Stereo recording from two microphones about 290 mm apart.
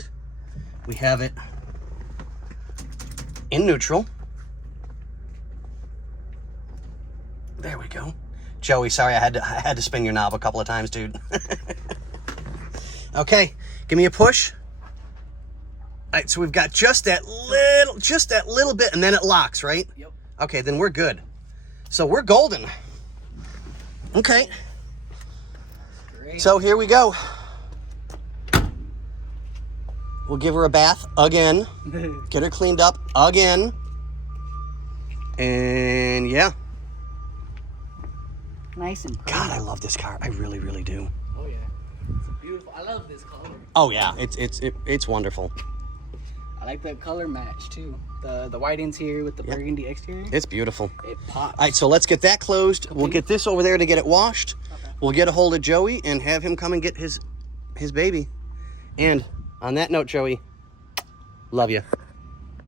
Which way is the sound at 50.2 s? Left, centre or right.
Centre.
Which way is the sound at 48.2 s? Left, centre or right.
Right.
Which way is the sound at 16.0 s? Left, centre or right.
Centre.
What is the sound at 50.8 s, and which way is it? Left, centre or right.
Speech, right.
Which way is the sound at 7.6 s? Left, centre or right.
Centre.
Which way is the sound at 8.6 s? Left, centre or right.
Centre.